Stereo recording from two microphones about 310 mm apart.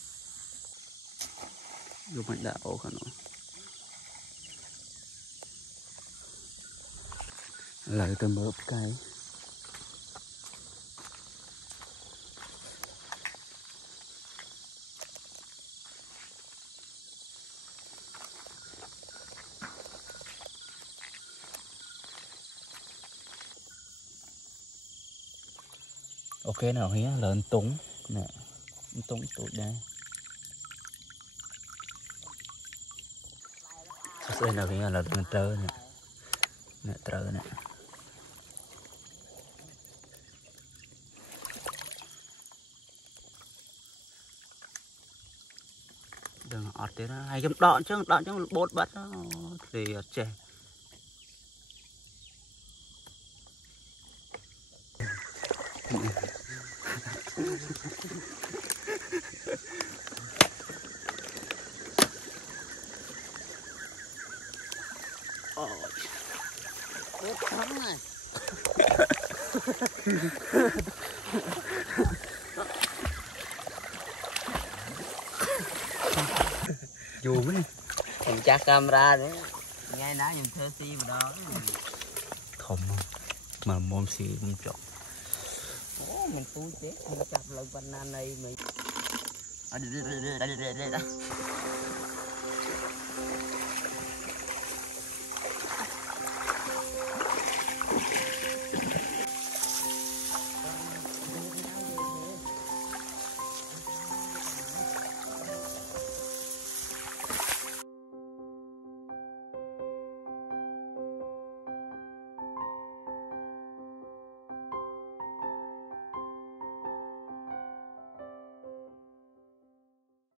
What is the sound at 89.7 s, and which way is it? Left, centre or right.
Speech, centre.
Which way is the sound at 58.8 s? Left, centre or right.
Centre.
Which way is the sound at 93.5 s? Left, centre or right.
Right.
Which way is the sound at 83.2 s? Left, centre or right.
Centre.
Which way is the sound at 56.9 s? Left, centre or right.
Centre.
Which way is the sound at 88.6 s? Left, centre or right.
Centre.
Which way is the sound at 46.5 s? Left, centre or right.
Centre.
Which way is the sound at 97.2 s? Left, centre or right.
Left.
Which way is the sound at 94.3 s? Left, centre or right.
Right.